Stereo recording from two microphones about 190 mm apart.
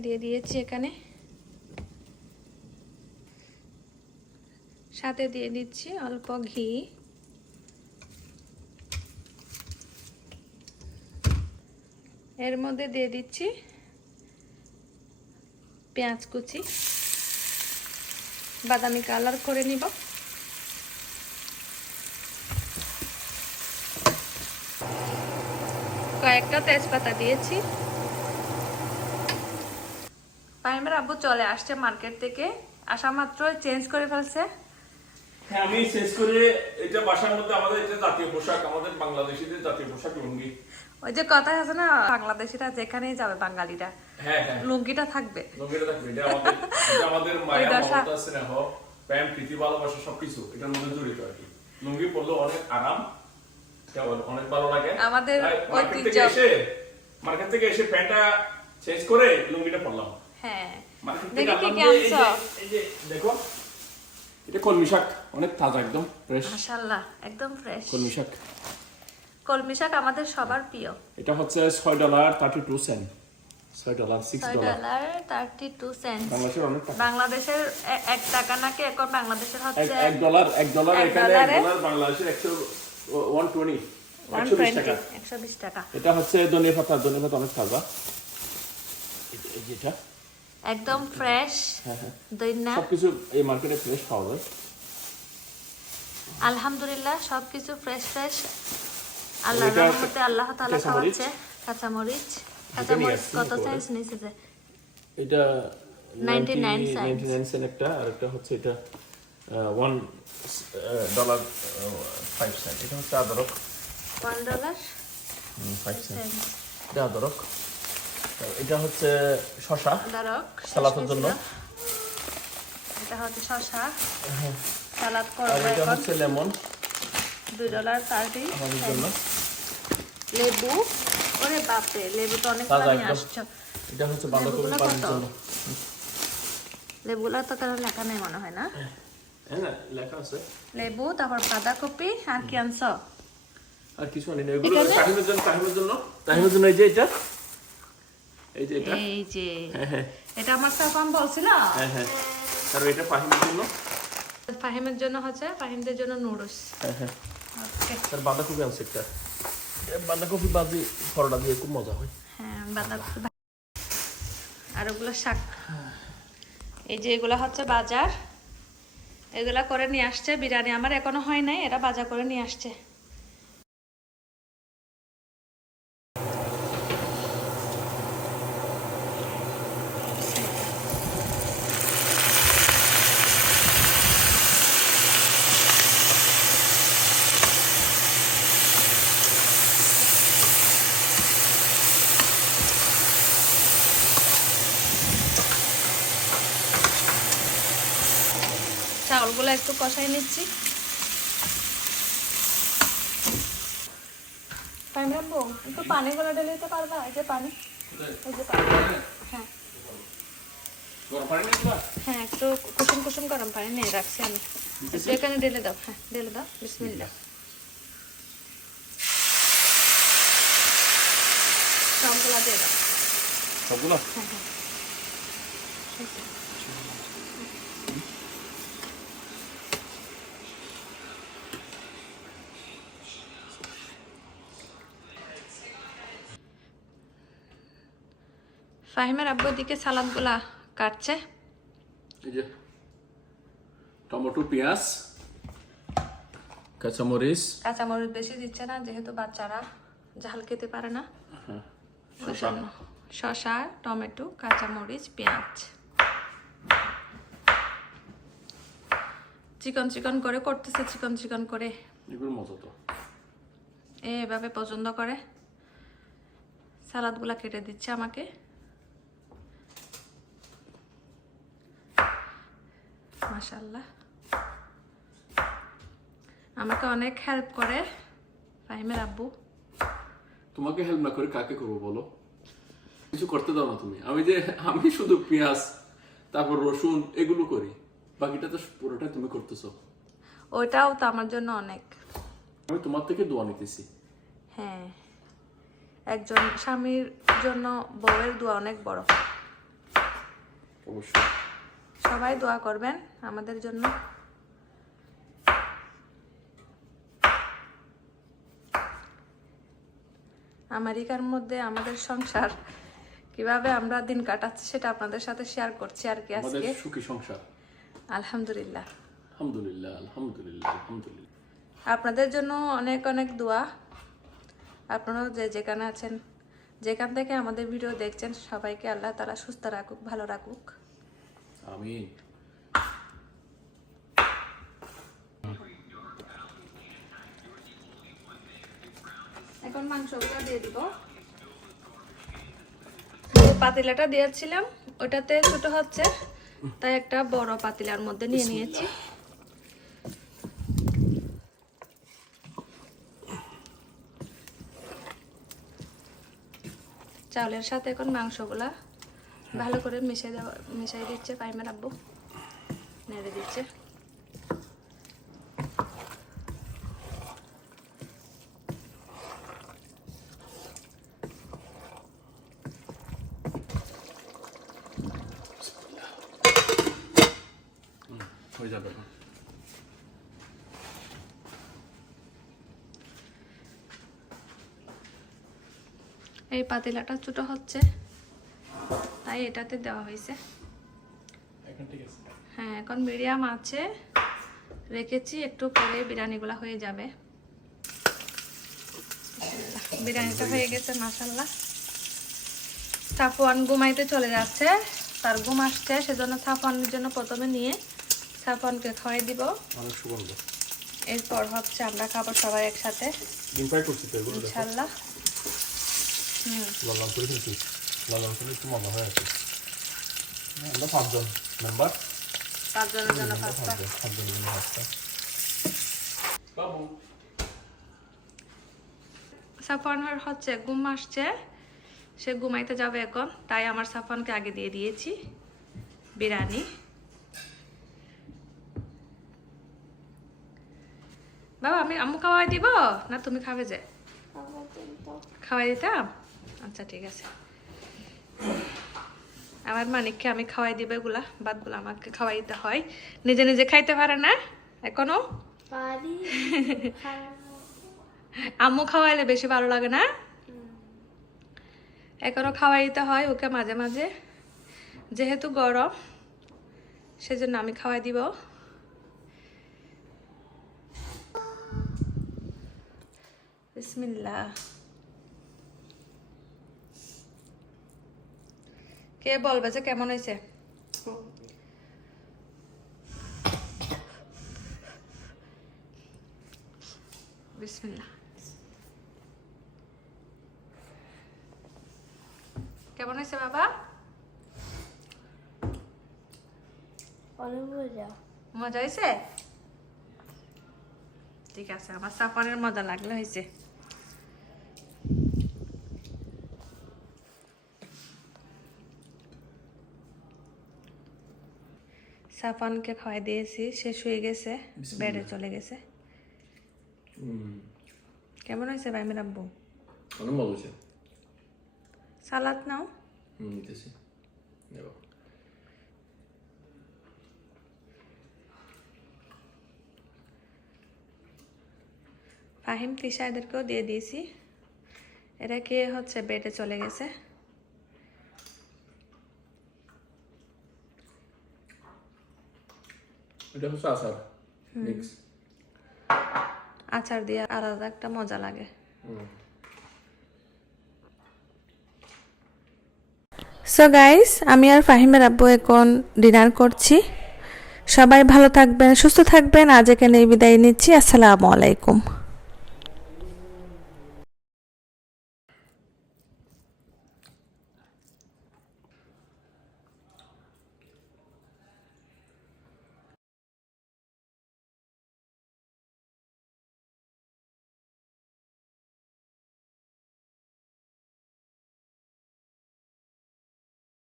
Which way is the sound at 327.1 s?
5° right (ahead or behind).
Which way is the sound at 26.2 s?
Centre (ahead or behind).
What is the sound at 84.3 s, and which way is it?
Speech, 10° right (ahead or behind).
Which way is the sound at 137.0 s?
10° right (ahead or behind).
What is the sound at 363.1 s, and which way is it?
A woman's voice, 5° right (ahead or behind).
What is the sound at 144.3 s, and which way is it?
Speech, 10° right (ahead or behind).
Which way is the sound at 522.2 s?
15° left (ahead or behind).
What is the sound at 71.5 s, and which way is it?
Speech, 40° right (ahead or behind).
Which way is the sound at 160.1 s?
Centre (ahead or behind).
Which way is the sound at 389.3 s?
Centre (ahead or behind).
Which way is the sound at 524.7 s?
Centre (ahead or behind).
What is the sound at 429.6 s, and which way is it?
A woman's voice, centre (ahead or behind).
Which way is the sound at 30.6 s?
5° right (ahead or behind).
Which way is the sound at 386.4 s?
Centre (ahead or behind).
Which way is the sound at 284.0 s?
Centre (ahead or behind).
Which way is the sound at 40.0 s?
15° right (ahead or behind).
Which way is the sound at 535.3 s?
10° left (ahead or behind).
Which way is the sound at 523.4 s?
Centre (ahead or behind).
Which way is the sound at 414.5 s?
Centre (ahead or behind).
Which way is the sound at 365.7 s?
Centre (ahead or behind).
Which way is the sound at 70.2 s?
5° right (ahead or behind).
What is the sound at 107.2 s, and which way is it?
Speech, 40° right (ahead or behind).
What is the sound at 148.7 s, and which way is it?
Speech, centre (ahead or behind).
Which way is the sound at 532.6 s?
10° left (ahead or behind).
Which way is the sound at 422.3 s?
5° right (ahead or behind).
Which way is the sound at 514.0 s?
10° left (ahead or behind).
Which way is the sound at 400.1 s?
Centre (ahead or behind).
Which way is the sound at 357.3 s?
Centre (ahead or behind).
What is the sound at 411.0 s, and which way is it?
Speech, centre (ahead or behind).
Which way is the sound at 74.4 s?
Centre (ahead or behind).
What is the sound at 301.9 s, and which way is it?
Speech, 5° right (ahead or behind).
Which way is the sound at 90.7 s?
5° right (ahead or behind).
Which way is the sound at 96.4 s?
Centre (ahead or behind).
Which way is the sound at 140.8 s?
15° right (ahead or behind).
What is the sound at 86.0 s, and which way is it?
Speech, 40° right (ahead or behind).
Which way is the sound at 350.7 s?
5° right (ahead or behind).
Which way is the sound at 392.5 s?
Centre (ahead or behind).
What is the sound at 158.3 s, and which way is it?
Speech, 5° left (ahead or behind).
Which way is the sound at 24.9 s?
5° right (ahead or behind).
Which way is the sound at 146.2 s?
15° right (ahead or behind).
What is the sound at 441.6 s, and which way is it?
A woman's voice, 5° left (ahead or behind).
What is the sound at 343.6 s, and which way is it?
A woman's voice, 10° left (ahead or behind).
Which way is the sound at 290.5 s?
5° right (ahead or behind).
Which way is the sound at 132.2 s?
5° right (ahead or behind).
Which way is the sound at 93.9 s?
25° right (ahead or behind).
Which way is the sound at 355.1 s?
Centre (ahead or behind).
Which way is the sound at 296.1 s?
5° right (ahead or behind).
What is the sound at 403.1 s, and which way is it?
Speech, centre (ahead or behind).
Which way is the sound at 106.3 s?
5° right (ahead or behind).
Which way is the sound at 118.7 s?
5° right (ahead or behind).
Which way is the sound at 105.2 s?
40° right (ahead or behind).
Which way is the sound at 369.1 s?
5° right (ahead or behind).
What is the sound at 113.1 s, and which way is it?
A woman's voice, 5° right (ahead or behind).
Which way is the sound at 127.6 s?
5° right (ahead or behind).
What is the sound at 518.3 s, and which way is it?
A woman's voice, 10° left (ahead or behind).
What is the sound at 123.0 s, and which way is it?
Speech, centre (ahead or behind).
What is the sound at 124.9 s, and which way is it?
Speech, 5° right (ahead or behind).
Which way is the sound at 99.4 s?
5° right (ahead or behind).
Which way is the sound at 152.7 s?
5° right (ahead or behind).